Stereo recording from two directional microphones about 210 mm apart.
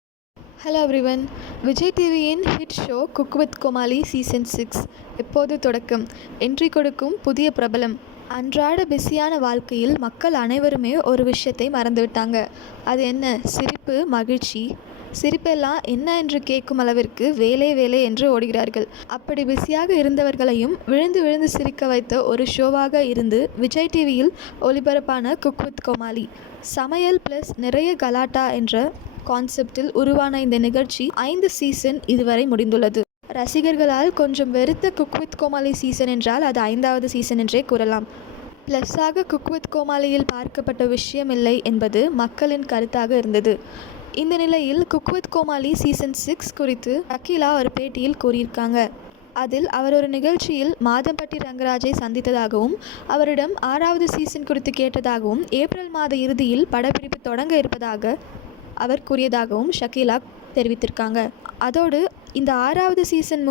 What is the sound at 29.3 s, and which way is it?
Speech, 35° left (ahead or behind).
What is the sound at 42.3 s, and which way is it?
A woman's voice, 55° left (ahead or behind).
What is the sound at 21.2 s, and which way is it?
Speech, 50° left (ahead or behind).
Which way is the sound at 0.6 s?
35° left (ahead or behind).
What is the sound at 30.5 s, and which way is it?
A woman's voice, 55° left (ahead or behind).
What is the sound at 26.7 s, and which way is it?
Speech, 55° left (ahead or behind).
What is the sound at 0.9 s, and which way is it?
A woman's voice, 45° left (ahead or behind).